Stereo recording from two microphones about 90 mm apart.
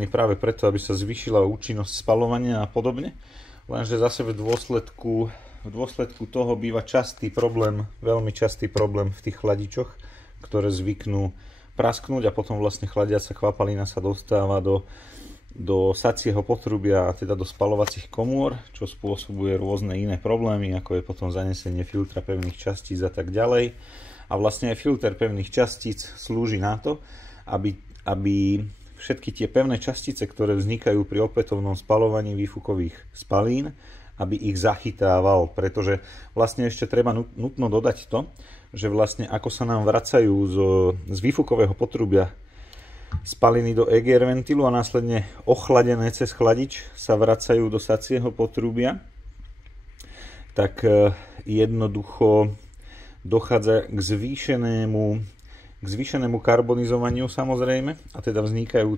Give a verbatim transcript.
práve preto, aby sa zvýšila účinnosť spaľovania a podobne. Lenže zase v dôsledku, v dôsledku toho býva častý problém, veľmi častý problém v tých chladičoch, ktoré zvyknú prasknúť a potom vlastne chladiaca kvapalina sa dostáva do, do sacieho potrubia a teda do spaľovacích komôr, čo spôsobuje rôzne iné problémy, ako je potom zanesenie filtra pevných častíc a tak ďalej. A vlastne aj filter pevných častíc slúži na to, aby, aby všetky tie pevné častice, ktoré vznikajú pri opätovnom spaľovaní výfukových spalín, aby ich zachytával, pretože vlastne ešte treba nutno dodať to, že vlastne ako sa nám vracajú z, z výfukového potrubia spaliny do é gé er ventilu a následne ochladené cez chladič sa vracajú do sacieho potrubia, tak jednoducho dochádza k zvýšenému k zvýšenému karbonizovaniu samozrejme a teda vznikajú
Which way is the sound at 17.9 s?
10° left (ahead or behind).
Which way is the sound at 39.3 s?
20° right (ahead or behind).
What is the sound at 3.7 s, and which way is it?
Speech, 15° right (ahead or behind).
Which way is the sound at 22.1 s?
20° right (ahead or behind).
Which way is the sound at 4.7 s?
15° left (ahead or behind).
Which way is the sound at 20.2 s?
5° left (ahead or behind).